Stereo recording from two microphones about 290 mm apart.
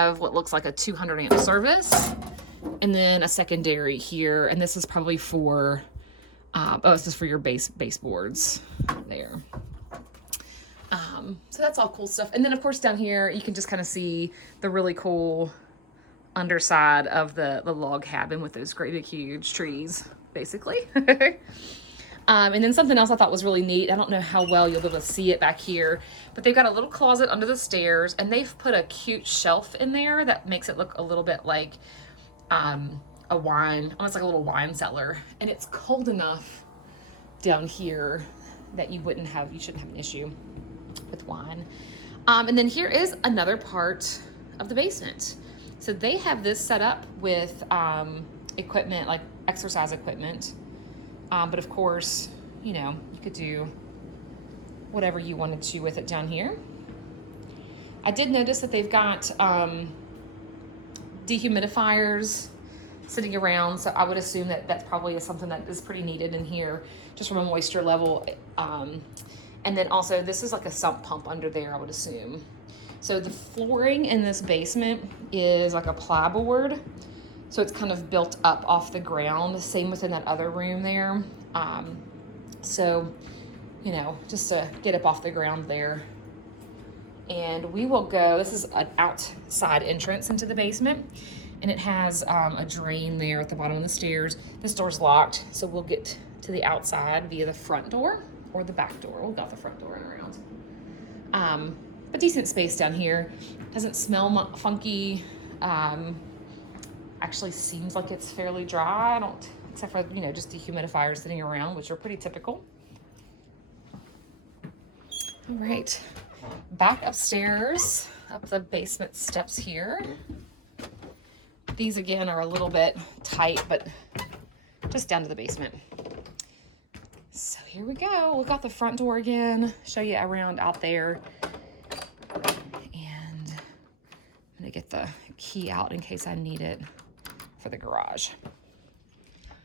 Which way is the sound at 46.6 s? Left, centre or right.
Centre.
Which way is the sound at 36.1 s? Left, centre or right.
Right.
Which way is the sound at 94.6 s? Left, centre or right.
Centre.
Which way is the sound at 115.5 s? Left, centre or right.
Right.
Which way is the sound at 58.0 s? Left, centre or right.
Centre.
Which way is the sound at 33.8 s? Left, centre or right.
Centre.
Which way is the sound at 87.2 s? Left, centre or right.
Centre.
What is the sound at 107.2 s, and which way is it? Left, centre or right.
A woman's voice, centre.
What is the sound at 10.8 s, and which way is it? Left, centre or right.
A woman's voice, centre.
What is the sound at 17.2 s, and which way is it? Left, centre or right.
A woman's voice, centre.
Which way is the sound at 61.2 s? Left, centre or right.
Centre.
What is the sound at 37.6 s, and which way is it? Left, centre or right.
Speech, right.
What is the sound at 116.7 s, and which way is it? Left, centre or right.
A woman's voice, centre.